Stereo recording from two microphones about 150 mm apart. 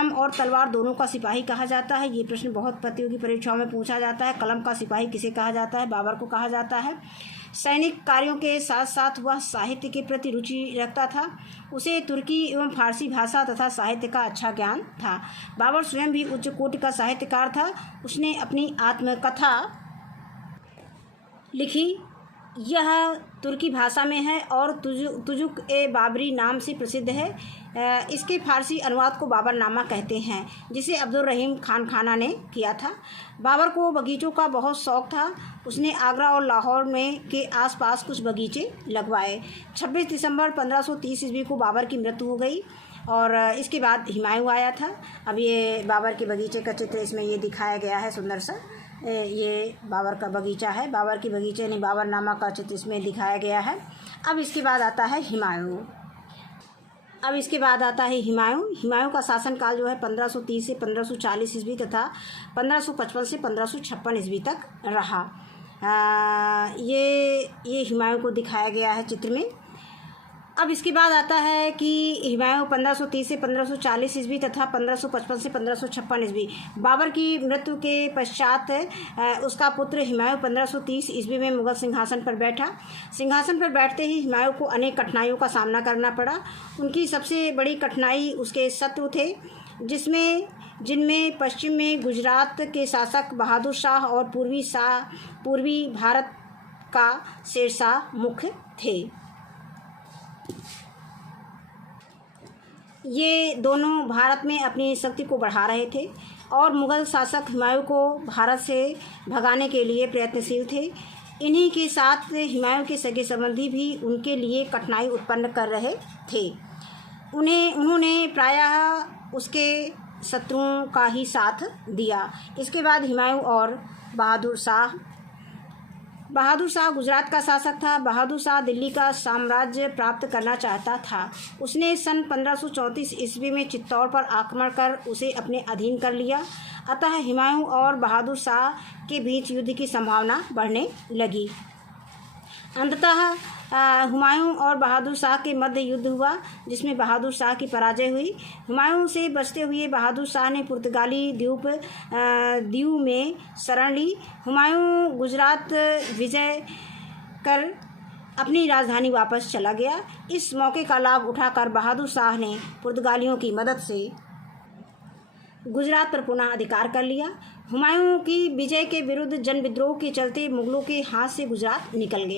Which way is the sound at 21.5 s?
35° left (ahead or behind).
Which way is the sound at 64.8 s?
35° left (ahead or behind).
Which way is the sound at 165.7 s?
45° left (ahead or behind).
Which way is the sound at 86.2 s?
40° left (ahead or behind).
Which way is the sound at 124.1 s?
25° left (ahead or behind).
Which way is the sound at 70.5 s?
40° left (ahead or behind).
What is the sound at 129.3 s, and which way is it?
A woman's voice, 40° left (ahead or behind).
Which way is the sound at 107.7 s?
35° left (ahead or behind).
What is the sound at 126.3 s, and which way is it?
Female singing, 40° left (ahead or behind).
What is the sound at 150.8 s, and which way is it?
Speech, 40° left (ahead or behind).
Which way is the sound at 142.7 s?
40° left (ahead or behind).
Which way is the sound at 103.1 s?
35° left (ahead or behind).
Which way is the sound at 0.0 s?
50° left (ahead or behind).